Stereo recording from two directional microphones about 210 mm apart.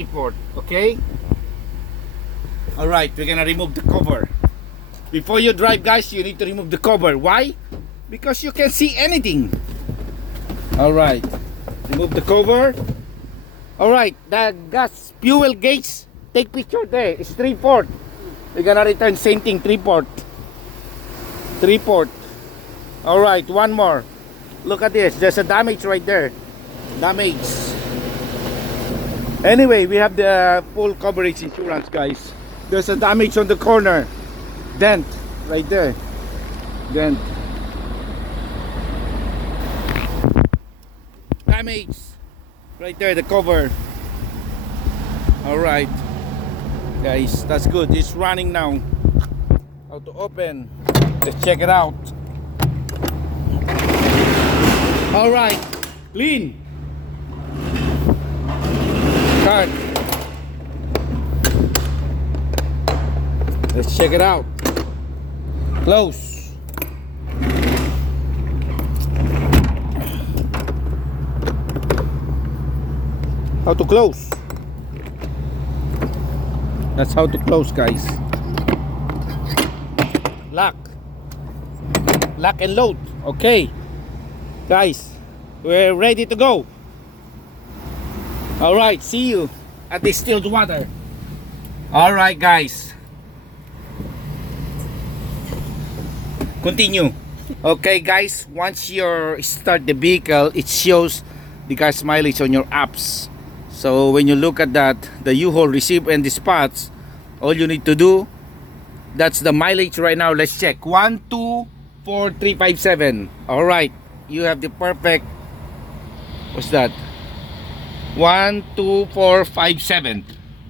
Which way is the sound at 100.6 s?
Centre (ahead or behind).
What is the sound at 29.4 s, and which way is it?
Speech, 15° left (ahead or behind).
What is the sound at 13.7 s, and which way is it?
Speech, 40° left (ahead or behind).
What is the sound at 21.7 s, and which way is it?
Speech, 30° left (ahead or behind).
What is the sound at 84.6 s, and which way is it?
Speech, 40° left (ahead or behind).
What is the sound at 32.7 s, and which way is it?
Speech, 15° right (ahead or behind).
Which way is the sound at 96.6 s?
10° right (ahead or behind).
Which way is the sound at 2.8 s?
15° right (ahead or behind).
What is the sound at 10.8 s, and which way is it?
Speech, 45° left (ahead or behind).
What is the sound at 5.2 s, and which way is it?
Speech, 35° left (ahead or behind).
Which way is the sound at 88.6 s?
35° left (ahead or behind).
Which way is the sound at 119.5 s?
15° right (ahead or behind).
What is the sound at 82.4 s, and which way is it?
Speech, 35° left (ahead or behind).